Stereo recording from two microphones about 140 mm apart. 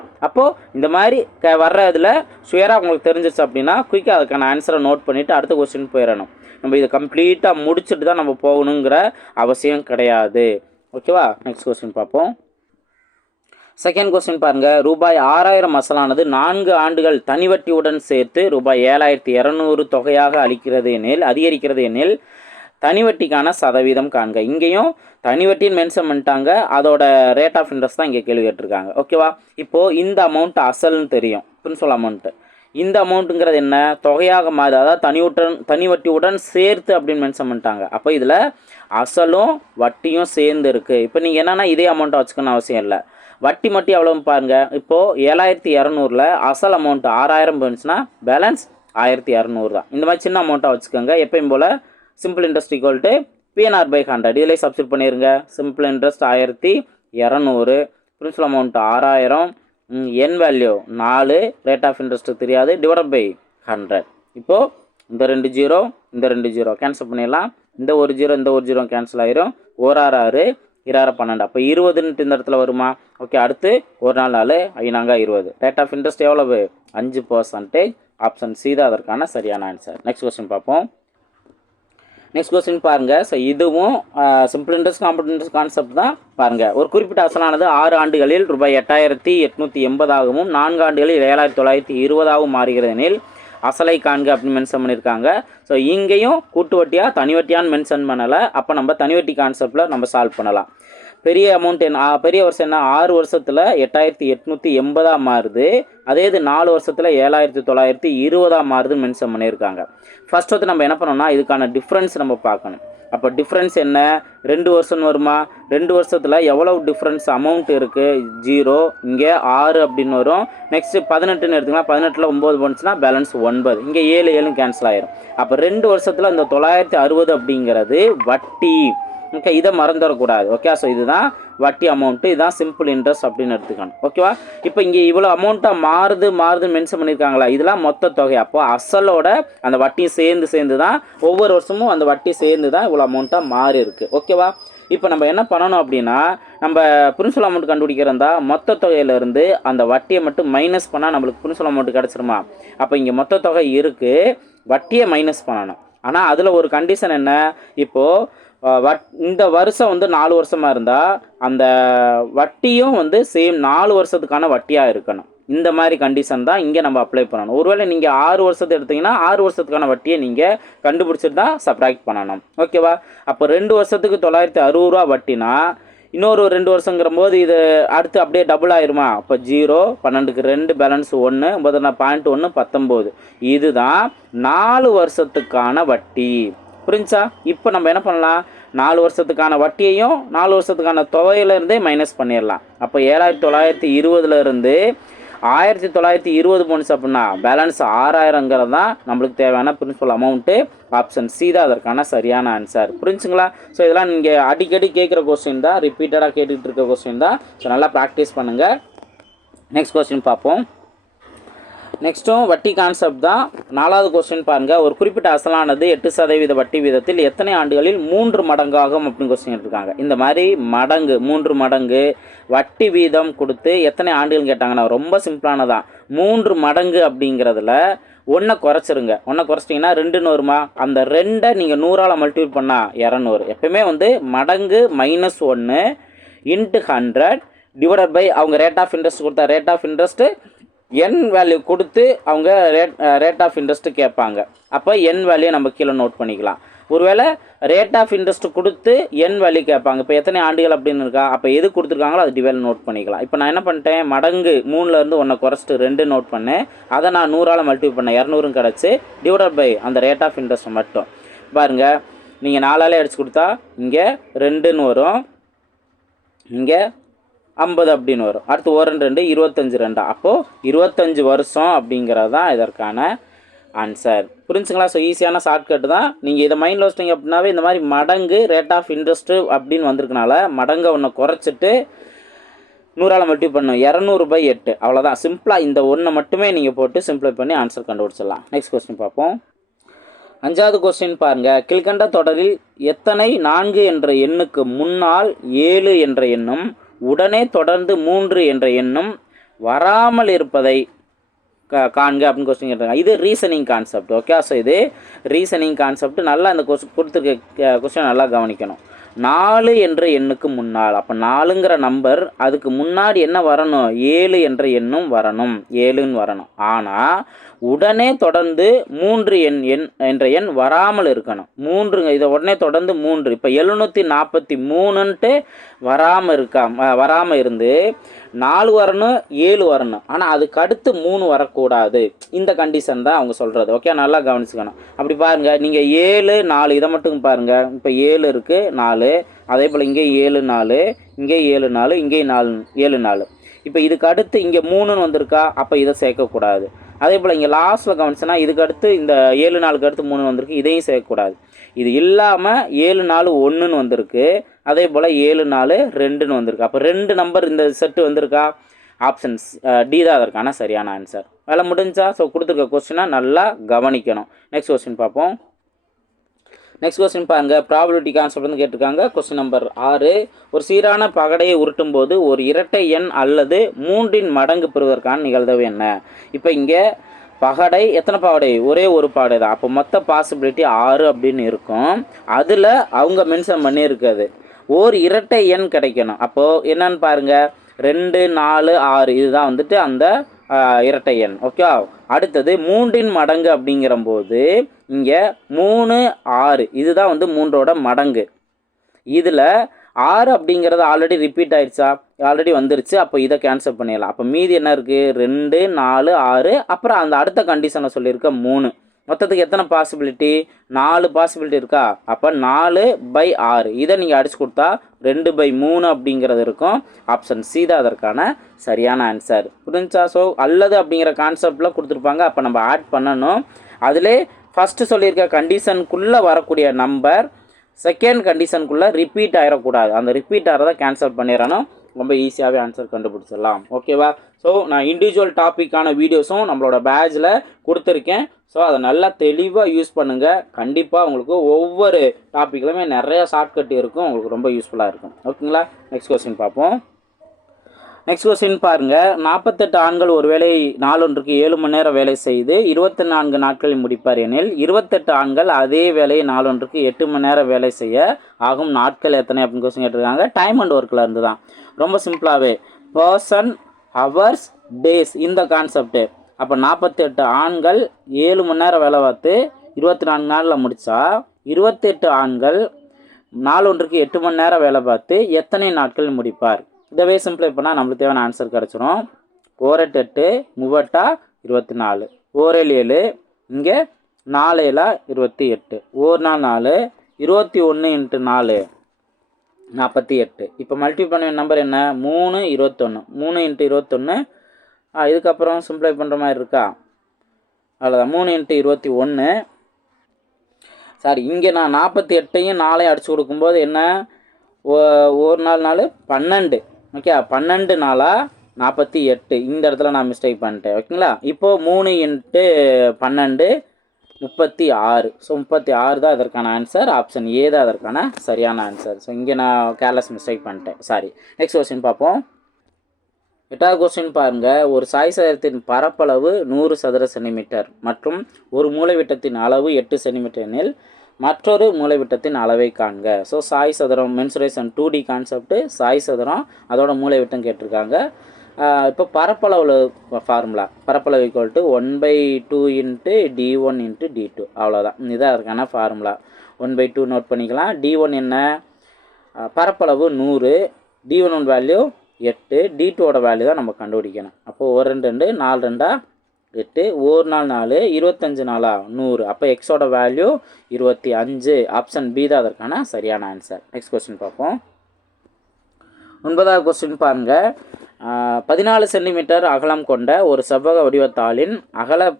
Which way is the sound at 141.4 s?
25° left (ahead or behind).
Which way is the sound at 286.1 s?
20° left (ahead or behind).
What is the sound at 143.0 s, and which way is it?
Speech, 25° left (ahead or behind).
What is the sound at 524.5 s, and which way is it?
Speech, 30° left (ahead or behind).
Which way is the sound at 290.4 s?
30° left (ahead or behind).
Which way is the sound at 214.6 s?
20° left (ahead or behind).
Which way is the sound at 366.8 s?
25° left (ahead or behind).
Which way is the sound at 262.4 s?
15° left (ahead or behind).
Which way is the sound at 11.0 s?
25° left (ahead or behind).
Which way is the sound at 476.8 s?
25° left (ahead or behind).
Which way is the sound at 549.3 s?
30° left (ahead or behind).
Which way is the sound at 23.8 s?
20° left (ahead or behind).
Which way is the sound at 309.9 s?
15° left (ahead or behind).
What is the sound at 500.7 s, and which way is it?
Speech, 30° left (ahead or behind).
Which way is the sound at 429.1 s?
15° left (ahead or behind).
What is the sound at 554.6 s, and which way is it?
Speech, 30° left (ahead or behind).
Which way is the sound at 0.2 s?
10° left (ahead or behind).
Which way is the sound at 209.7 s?
15° left (ahead or behind).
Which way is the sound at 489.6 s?
25° left (ahead or behind).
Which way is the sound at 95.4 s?
15° left (ahead or behind).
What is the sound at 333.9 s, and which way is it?
A man's voice, 20° left (ahead or behind).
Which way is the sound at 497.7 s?
25° left (ahead or behind).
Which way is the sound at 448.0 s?
20° left (ahead or behind).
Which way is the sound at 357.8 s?
20° left (ahead or behind).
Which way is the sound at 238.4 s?
20° left (ahead or behind).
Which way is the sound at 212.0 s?
25° left (ahead or behind).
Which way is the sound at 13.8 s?
20° left (ahead or behind).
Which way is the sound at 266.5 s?
20° left (ahead or behind).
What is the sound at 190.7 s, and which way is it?
Speech, 25° left (ahead or behind).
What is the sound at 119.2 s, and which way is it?
Speech, 20° left (ahead or behind).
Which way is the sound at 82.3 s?
25° left (ahead or behind).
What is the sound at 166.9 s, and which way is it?
Speech, 15° left (ahead or behind).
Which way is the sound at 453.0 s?
20° left (ahead or behind).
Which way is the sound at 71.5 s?
20° left (ahead or behind).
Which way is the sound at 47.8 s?
15° left (ahead or behind).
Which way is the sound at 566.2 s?
20° left (ahead or behind).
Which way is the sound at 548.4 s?
30° left (ahead or behind).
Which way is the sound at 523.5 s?
30° left (ahead or behind).